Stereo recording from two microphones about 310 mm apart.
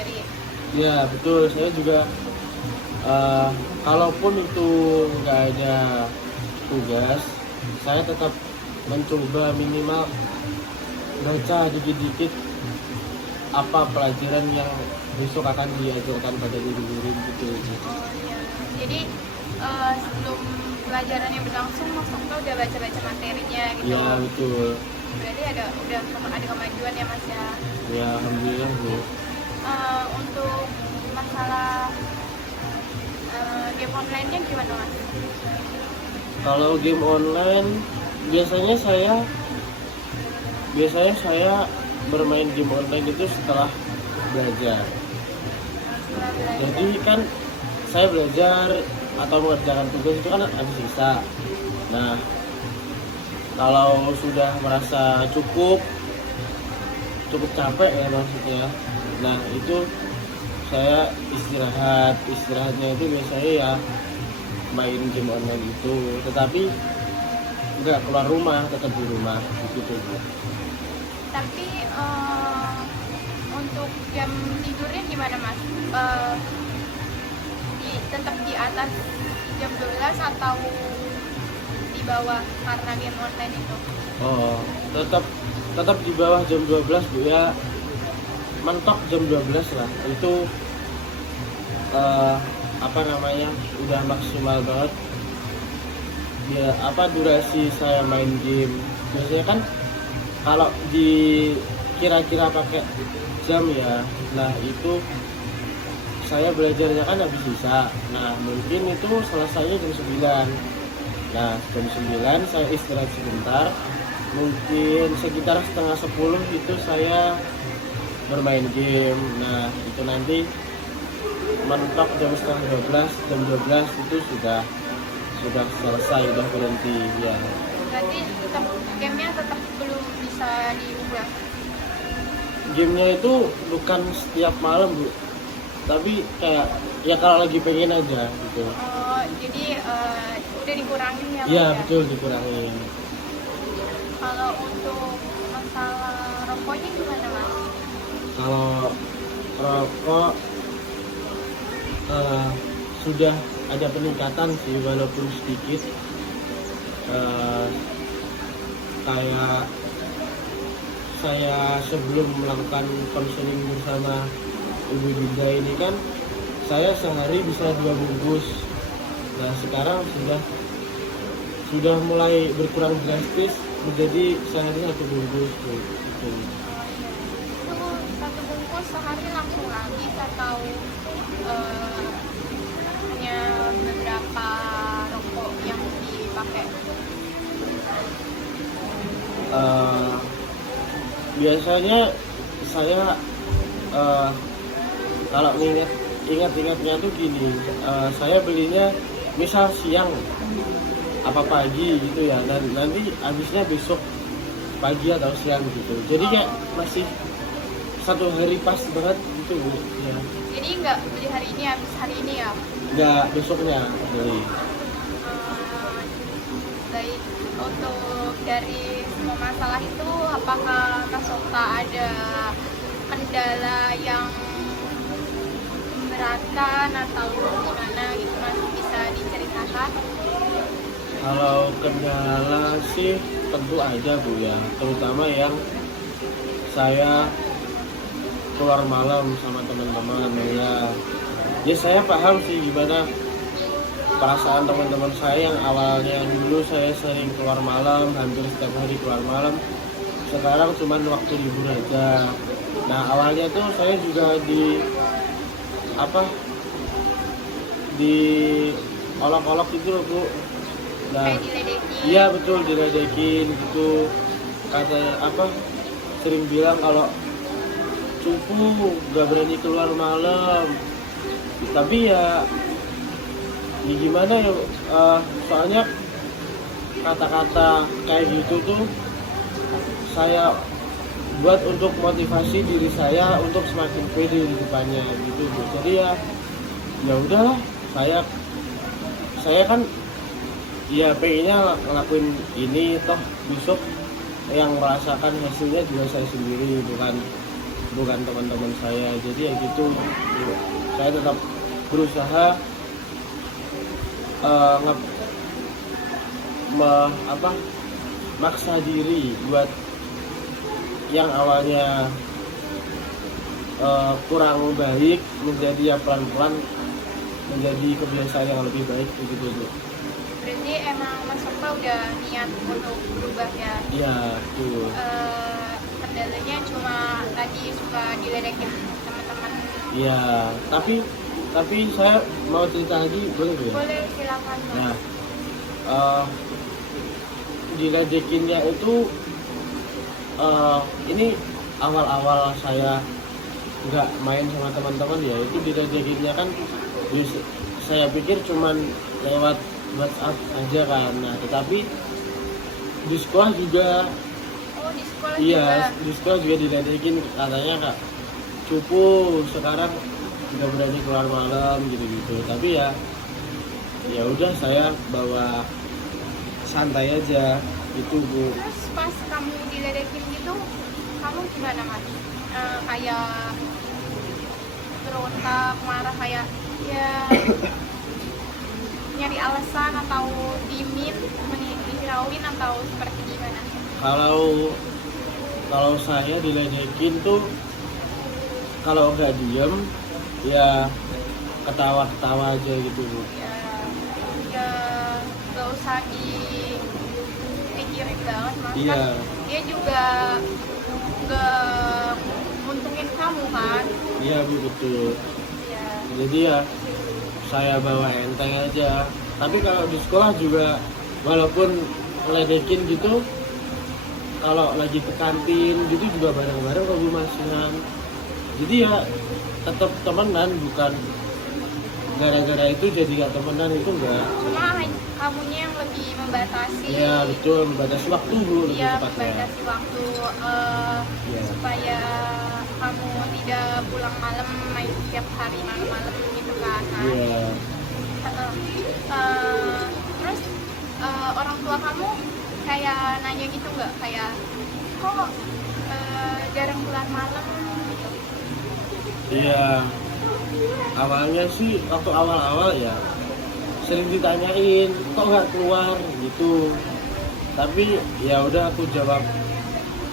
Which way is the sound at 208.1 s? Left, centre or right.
Centre.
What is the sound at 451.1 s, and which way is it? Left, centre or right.
Speech, left.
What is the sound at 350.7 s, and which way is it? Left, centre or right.
Speech, centre.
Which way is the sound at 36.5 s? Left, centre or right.
Centre.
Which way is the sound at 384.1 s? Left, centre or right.
Centre.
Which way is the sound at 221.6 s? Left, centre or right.
Centre.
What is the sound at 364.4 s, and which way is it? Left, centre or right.
Speech, centre.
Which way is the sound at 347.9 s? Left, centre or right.
Centre.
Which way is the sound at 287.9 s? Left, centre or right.
Centre.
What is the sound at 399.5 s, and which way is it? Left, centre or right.
Speech, centre.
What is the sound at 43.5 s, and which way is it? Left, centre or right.
Speech, centre.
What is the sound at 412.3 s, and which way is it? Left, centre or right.
Speech, centre.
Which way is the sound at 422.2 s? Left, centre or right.
Centre.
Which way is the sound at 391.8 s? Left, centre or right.
Centre.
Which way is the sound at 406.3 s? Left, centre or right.
Centre.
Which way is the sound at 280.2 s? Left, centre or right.
Centre.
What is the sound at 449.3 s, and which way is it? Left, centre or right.
Speech, left.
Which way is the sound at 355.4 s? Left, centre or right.
Centre.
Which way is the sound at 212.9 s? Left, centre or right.
Centre.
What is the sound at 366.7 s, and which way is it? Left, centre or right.
Speech, left.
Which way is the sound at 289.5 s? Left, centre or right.
Centre.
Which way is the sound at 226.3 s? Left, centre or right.
Centre.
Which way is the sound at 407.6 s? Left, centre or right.
Centre.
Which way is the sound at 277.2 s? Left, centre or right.
Centre.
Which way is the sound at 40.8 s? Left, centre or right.
Centre.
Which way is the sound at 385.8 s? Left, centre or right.
Centre.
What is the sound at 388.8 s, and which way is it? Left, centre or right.
Speech, centre.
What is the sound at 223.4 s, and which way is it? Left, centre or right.
Child singing, centre.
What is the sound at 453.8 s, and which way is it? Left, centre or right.
Speech, centre.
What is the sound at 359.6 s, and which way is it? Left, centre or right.
Speech, centre.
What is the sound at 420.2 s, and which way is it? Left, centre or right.
A man's voice, centre.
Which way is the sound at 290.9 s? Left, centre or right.
Centre.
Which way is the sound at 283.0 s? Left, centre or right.
Centre.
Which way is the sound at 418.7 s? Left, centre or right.
Centre.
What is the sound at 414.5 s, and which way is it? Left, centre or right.
A man's voice, centre.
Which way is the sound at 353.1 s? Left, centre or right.
Centre.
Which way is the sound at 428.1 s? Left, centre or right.
Centre.